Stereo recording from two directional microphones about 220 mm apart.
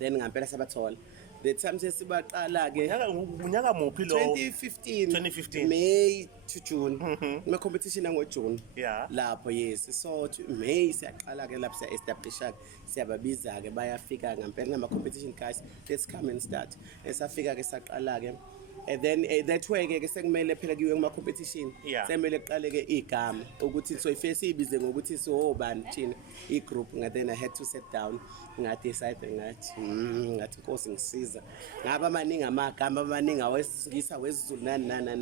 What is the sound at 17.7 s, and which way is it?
Speech, 45° right (ahead or behind).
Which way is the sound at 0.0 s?
45° right (ahead or behind).